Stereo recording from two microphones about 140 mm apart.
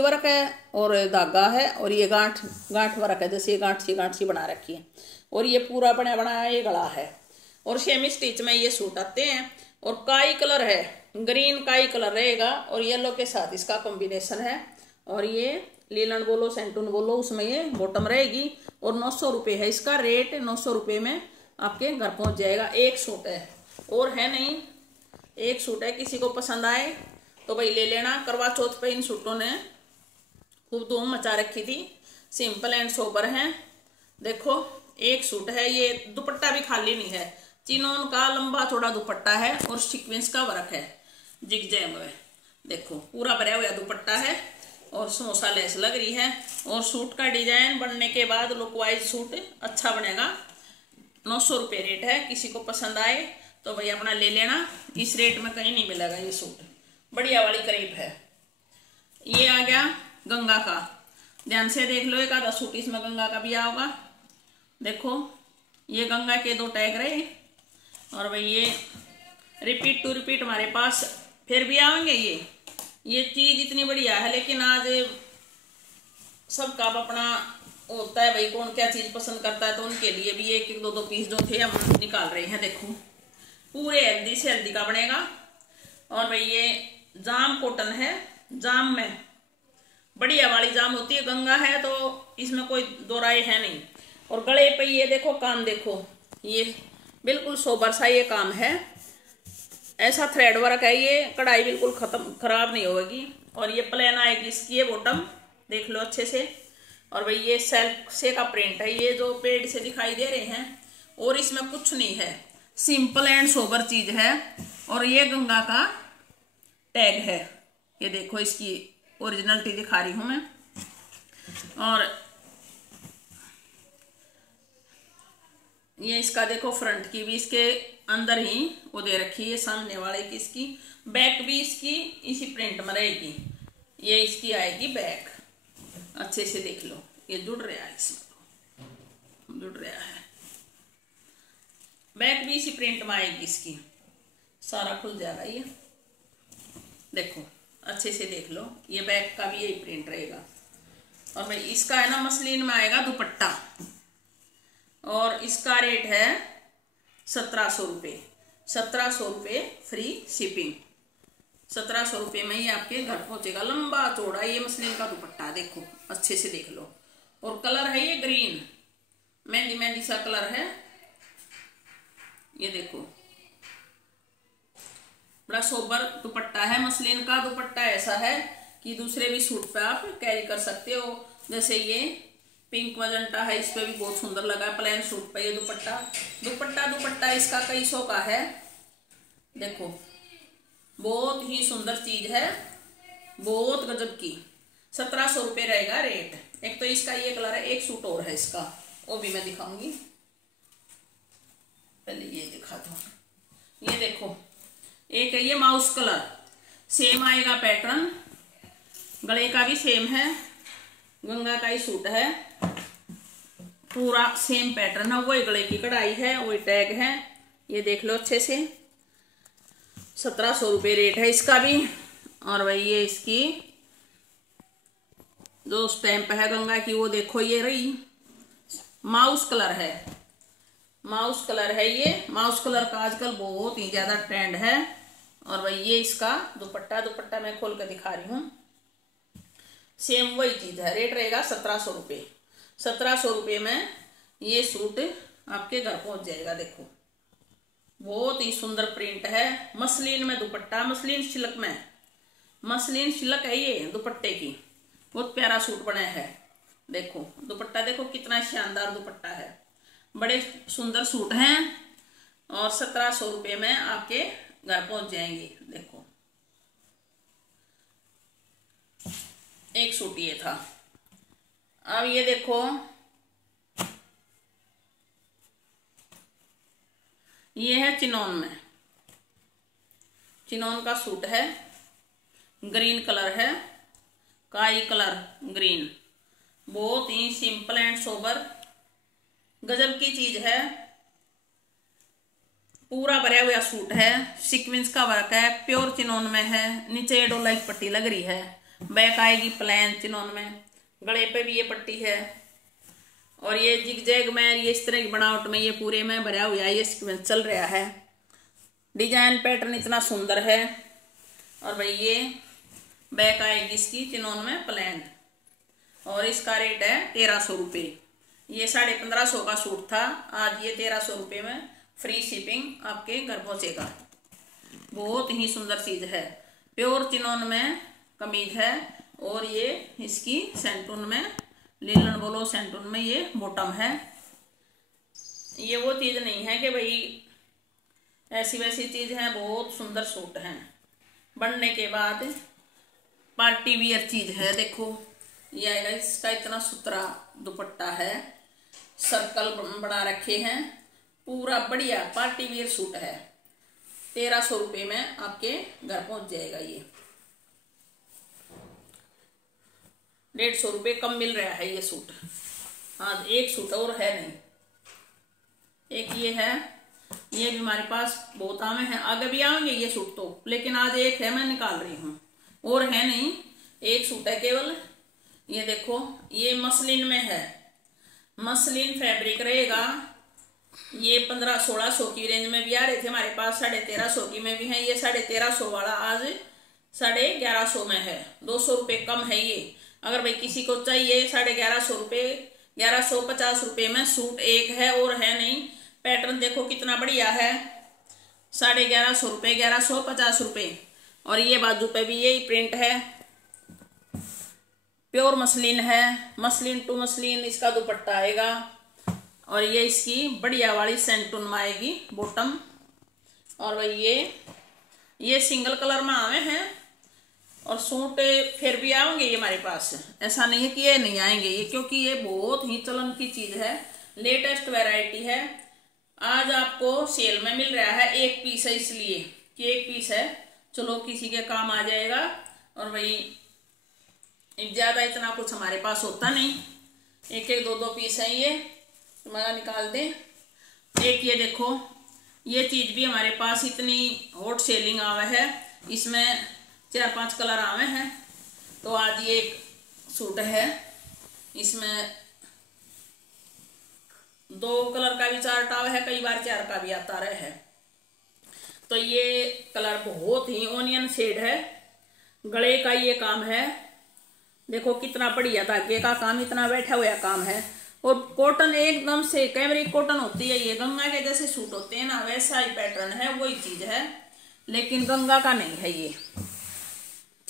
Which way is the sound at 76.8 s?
10° right (ahead or behind).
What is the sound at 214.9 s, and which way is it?
A woman's voice, 10° right (ahead or behind).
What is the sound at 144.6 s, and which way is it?
Speech, 10° right (ahead or behind).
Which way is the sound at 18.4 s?
20° right (ahead or behind).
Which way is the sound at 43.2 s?
Centre (ahead or behind).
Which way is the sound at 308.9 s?
15° right (ahead or behind).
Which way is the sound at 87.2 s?
10° right (ahead or behind).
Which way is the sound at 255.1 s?
10° right (ahead or behind).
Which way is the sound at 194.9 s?
15° right (ahead or behind).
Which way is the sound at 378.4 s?
10° right (ahead or behind).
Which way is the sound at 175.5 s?
10° right (ahead or behind).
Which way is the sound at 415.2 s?
10° right (ahead or behind).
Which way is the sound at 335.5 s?
15° right (ahead or behind).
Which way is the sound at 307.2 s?
15° right (ahead or behind).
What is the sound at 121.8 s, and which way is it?
Speech, 10° right (ahead or behind).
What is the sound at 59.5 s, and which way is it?
A woman's voice, 15° right (ahead or behind).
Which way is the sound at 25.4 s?
10° right (ahead or behind).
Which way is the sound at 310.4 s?
10° right (ahead or behind).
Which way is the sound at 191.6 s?
5° right (ahead or behind).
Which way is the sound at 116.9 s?
10° right (ahead or behind).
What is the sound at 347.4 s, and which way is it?
Speech, centre (ahead or behind).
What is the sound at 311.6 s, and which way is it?
Speech, centre (ahead or behind).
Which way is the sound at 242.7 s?
15° right (ahead or behind).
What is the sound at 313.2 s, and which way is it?
Speech, 15° right (ahead or behind).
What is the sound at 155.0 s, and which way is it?
Speech, 10° right (ahead or behind).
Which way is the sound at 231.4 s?
10° right (ahead or behind).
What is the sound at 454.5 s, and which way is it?
Speech, 10° right (ahead or behind).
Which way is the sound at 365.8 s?
10° right (ahead or behind).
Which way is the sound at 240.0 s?
15° right (ahead or behind).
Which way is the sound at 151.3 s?
15° right (ahead or behind).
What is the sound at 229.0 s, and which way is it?
Speech, 15° right (ahead or behind).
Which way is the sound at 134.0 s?
10° right (ahead or behind).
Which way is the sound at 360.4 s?
5° right (ahead or behind).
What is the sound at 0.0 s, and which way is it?
Speech, 10° right (ahead or behind).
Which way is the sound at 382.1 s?
5° right (ahead or behind).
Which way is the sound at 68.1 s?
10° right (ahead or behind).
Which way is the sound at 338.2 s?
10° right (ahead or behind).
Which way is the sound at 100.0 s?
5° right (ahead or behind).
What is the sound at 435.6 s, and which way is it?
Speech, 5° right (ahead or behind).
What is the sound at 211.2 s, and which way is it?
A woman's voice, 15° right (ahead or behind).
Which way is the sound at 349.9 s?
Centre (ahead or behind).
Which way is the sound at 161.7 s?
15° right (ahead or behind).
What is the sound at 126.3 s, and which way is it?
A woman's voice, 15° right (ahead or behind).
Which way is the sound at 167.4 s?
10° right (ahead or behind).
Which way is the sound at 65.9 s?
10° right (ahead or behind).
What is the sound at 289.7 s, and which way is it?
A woman's voice, 15° right (ahead or behind).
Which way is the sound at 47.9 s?
10° right (ahead or behind).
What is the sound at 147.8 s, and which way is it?
Speech, 15° right (ahead or behind).